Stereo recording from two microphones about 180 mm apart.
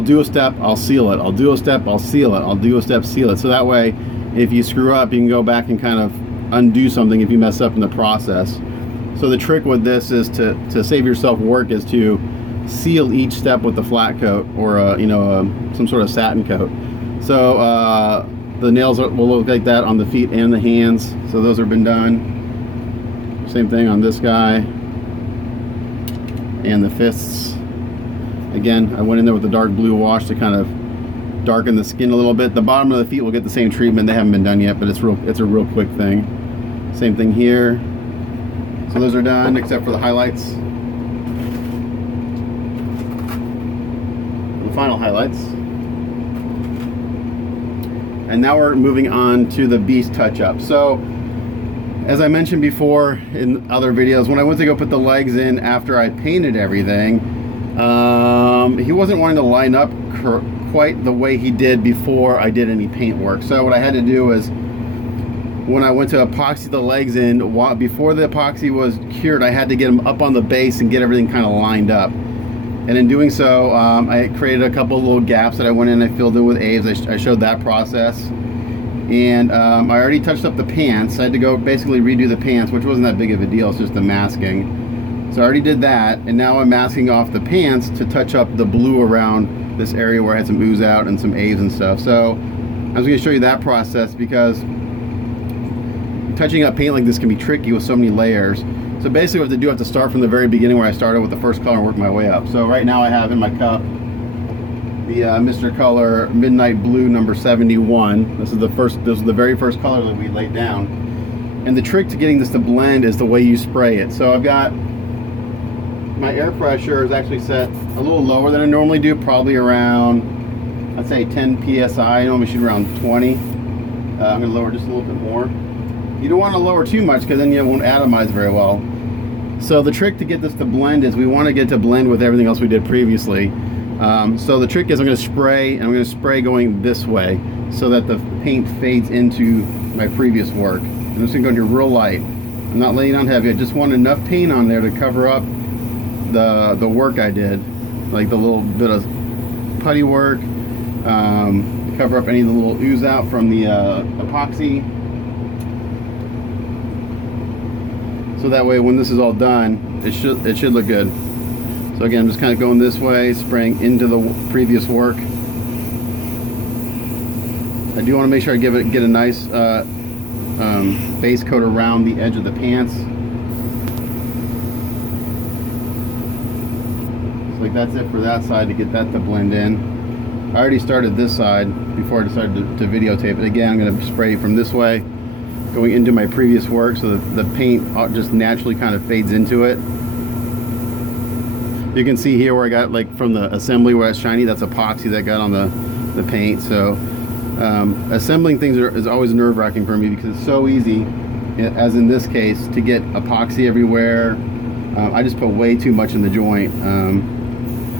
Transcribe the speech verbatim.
do a step, I'll seal it. I'll do a step, I'll seal it. I'll do a step, seal it. So that way, if you screw up, you can go back and kind of undo something if you mess up in the process. So the trick with this is to, to save yourself work is to seal each step with the flat coat or a, you know a, some sort of satin coat. So uh, the nails will look like that on the feet and the hands. So those have been done. Same thing on this guy and the fists. Again, I went in there with the dark blue wash to kind of darken the skin a little bit. The bottom of the feet will get the same treatment. They haven't been done yet, but it's real. It's a real quick thing. Same thing here. So those are done, except for the highlights. The final highlights. And now we're moving on to the beast touch-up. So, as I mentioned before in other videos, when I went to go put the legs in after I painted everything, um, he wasn't wanting to line up quite the way he did before I did any paint work. So what I had to do was, when I went to epoxy the legs in, before the epoxy was cured, I had to get them up on the base and get everything kind of lined up. And in doing so, um, I created a couple of little gaps that I went in and I filled in with Aves. I, sh I showed that process. And um, I already touched up the pants. I had to go basically redo the pants, which wasn't that big of a deal. It's just the masking. So I already did that. And now I'm masking off the pants to touch up the blue around this area where I had some ooze out and some Aves and stuff. So I was going to show you that process because touching up paint like this can be tricky with so many layers. So basically what I have to do, I have to start from the very beginning where I started with the first color and work my way up. So right now I have in my cup the uh, Mister Color Midnight Blue number seventy-one. This is the first, this is the very first color that we laid down. And the trick to getting this to blend is the way you spray it. So I've got, my air pressure is actually set a little lower than I normally do, probably around, I'd say ten P S I. I normally shoot around twenty. Uh, I'm gonna lower just a little bit more. You don't want to lower too much because then you won't atomize very well. So the trick to get this to blend is we want to get to blend with everything else we did previously. Um, so the trick is I'm going to spray, and I'm going to spray going this way so that the paint fades into my previous work. I'm just going to go into real light. I'm not laying on heavy. I just want enough paint on there to cover up the the work I did, like the little bit of putty work, um, to cover up any of the little ooze out from the uh, epoxy. So that way when this is all done, it should it should look good. So again, I'm just kind of going this way, spraying into the previous work. I do want to make sure I give it get a nice uh, um, base coat around the edge of the pants. So like that's it for that side to get that to blend in. I already started this side before I decided to, to videotape it. Again, I'm going to spray from this way, going into my previous work so that the paint just naturally kind of fades into it. You can see here where I got, like from the assembly where it's shiny, that's epoxy that got on the, the paint. So um, assembling things are, is always nerve-wracking for me because it's so easy, as in this case, to get epoxy everywhere. Uh, I just put way too much in the joint. Um,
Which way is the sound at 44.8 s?
60° right (ahead or behind).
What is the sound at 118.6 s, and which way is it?
Speech, 60° right (ahead or behind).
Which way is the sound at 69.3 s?
60° right (ahead or behind).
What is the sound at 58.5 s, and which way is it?
Speech, 60° right (ahead or behind).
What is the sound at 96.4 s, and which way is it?
Speech, 60° right (ahead or behind).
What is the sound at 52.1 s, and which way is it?
Speech, 65° right (ahead or behind).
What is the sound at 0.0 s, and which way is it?
Speech, 40° right (ahead or behind).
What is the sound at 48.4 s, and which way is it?
Speech, 60° right (ahead or behind).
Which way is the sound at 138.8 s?
65° right (ahead or behind).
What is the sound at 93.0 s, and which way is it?
Speech, 60° right (ahead or behind).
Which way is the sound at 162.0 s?
60° right (ahead or behind).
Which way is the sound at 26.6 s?
50° right (ahead or behind).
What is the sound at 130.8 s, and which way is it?
Speech, 65° right (ahead or behind).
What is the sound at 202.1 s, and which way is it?
Speech, 65° right (ahead or behind).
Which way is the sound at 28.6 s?
40° right (ahead or behind).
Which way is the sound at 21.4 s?
65° right (ahead or behind).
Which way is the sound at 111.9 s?
60° right (ahead or behind).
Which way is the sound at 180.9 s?
65° right (ahead or behind).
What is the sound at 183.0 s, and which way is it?
Speech, 65° right (ahead or behind).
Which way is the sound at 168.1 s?
65° right (ahead or behind).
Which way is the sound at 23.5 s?
35° right (ahead or behind).